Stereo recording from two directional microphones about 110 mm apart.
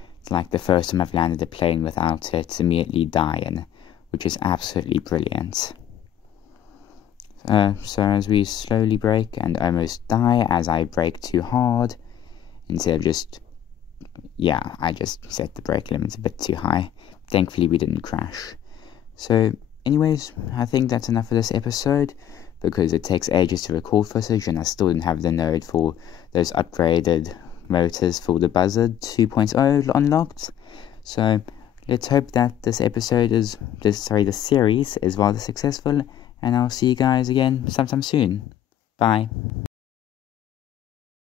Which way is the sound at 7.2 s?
45° left (ahead or behind).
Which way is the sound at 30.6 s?
45° left (ahead or behind).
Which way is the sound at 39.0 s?
50° left (ahead or behind).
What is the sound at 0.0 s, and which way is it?
Speech, 45° left (ahead or behind).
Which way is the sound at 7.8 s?
40° left (ahead or behind).